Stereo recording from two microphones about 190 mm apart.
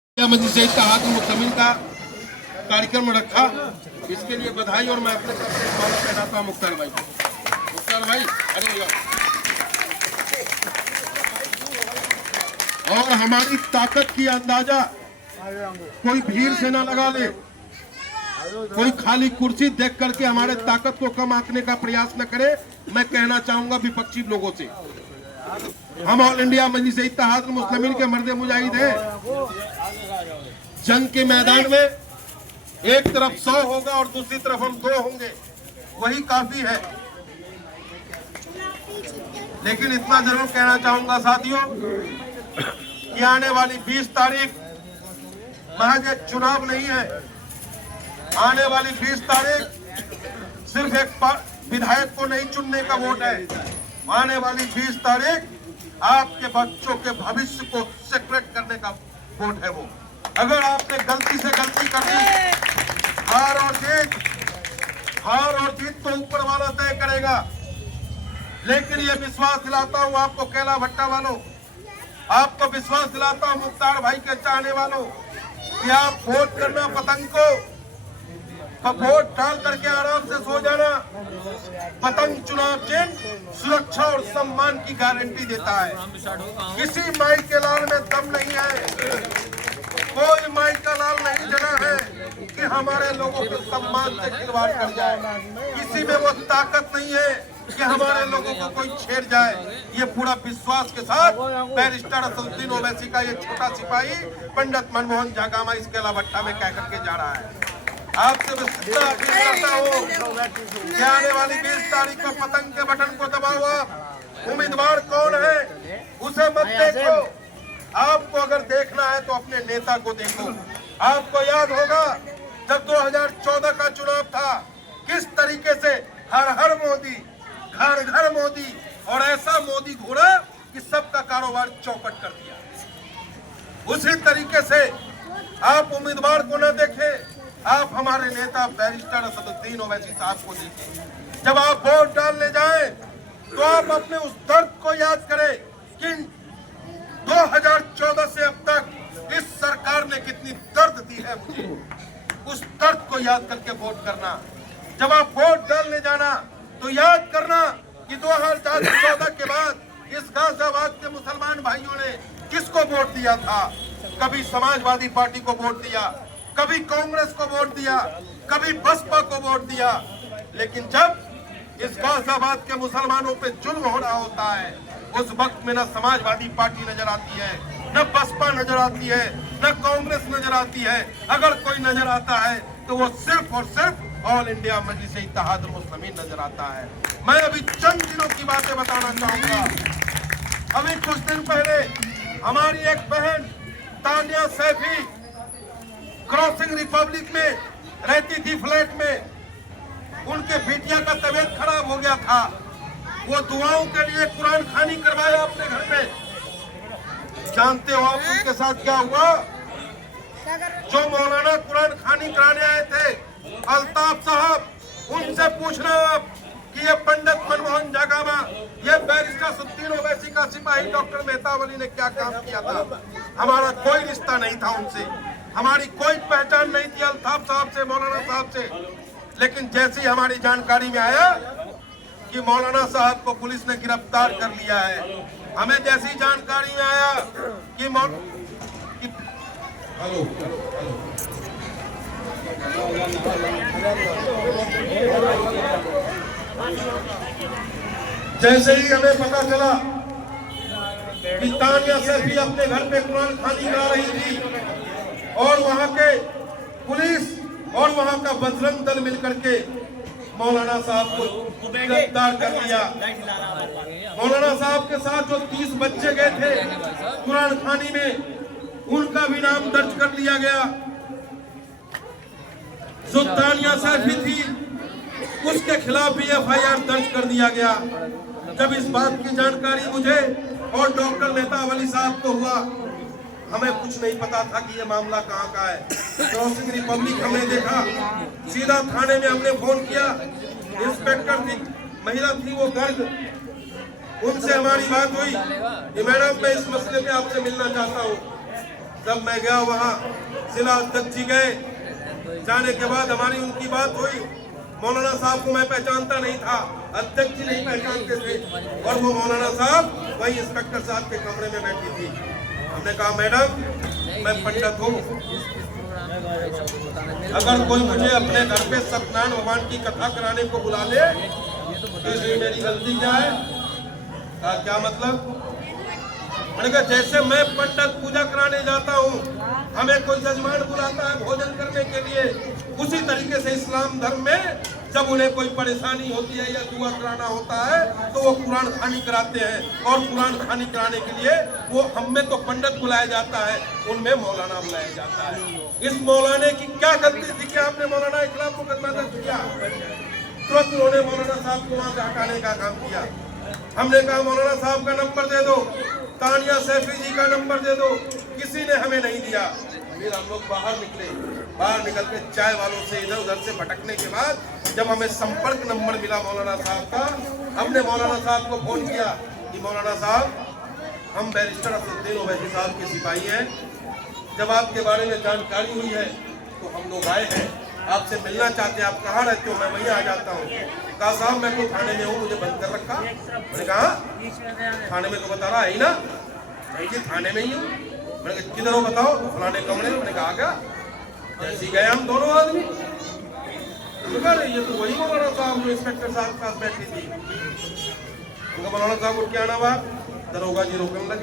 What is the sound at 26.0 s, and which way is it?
Speech, 55° right (ahead or behind).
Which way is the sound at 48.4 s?
10° right (ahead or behind).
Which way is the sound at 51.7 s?
15° right (ahead or behind).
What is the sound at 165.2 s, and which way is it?
A man's voice, 15° right (ahead or behind).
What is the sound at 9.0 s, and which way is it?
Run, 65° right (ahead or behind).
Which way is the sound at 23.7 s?
55° right (ahead or behind).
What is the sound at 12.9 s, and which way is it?
Speech, 55° right (ahead or behind).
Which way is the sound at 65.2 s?
10° right (ahead or behind).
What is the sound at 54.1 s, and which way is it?
A man's voice, 10° right (ahead or behind).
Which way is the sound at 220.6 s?
15° right (ahead or behind).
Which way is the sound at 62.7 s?
45° right (ahead or behind).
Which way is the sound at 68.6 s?
10° right (ahead or behind).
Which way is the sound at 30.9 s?
50° right (ahead or behind).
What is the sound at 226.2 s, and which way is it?
A man's voice, 15° right (ahead or behind).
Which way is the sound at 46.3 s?
10° right (ahead or behind).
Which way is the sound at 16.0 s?
55° right (ahead or behind).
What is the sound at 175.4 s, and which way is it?
A man's voice, 10° right (ahead or behind).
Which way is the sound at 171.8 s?
10° right (ahead or behind).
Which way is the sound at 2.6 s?
90° right.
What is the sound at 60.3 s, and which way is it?
A man's voice, 15° right (ahead or behind).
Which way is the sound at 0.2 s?
50° right (ahead or behind).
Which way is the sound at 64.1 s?
60° right (ahead or behind).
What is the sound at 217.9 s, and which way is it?
A man's voice, centre (ahead or behind).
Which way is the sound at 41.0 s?
15° right (ahead or behind).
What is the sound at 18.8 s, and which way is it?
Speech, 55° right (ahead or behind).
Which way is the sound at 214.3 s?
5° right (ahead or behind).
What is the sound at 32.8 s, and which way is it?
A man's voice, 30° right (ahead or behind).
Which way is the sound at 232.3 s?
15° right (ahead or behind).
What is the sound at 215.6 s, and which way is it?
A man's voice, 15° right (ahead or behind).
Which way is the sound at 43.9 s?
10° right (ahead or behind).